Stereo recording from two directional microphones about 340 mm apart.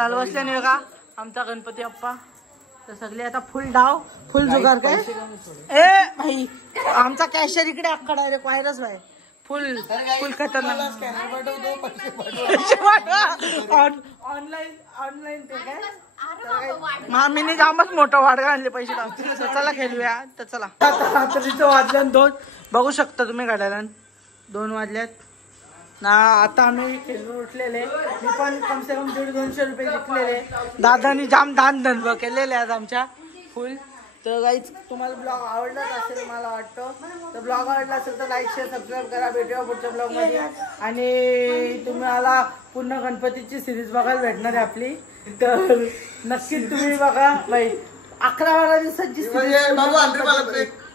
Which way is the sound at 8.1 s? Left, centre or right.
Centre.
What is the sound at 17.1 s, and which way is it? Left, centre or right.
Speech, centre.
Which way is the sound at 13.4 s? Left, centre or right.
Left.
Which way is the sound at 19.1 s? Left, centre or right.
Right.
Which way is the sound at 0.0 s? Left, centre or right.
Centre.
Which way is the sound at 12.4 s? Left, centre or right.
Centre.